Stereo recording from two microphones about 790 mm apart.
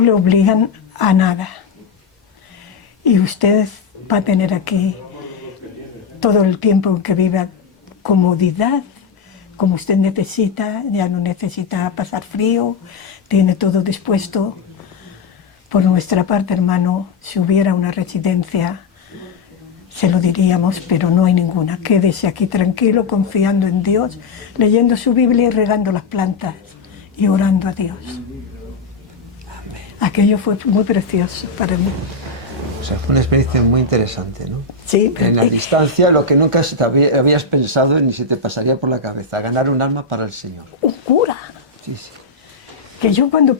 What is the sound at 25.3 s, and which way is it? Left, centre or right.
Speech, left.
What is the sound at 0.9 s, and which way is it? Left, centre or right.
Speech, left.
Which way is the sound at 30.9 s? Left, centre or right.
Left.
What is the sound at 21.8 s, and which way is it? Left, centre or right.
Speech, left.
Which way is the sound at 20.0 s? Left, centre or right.
Left.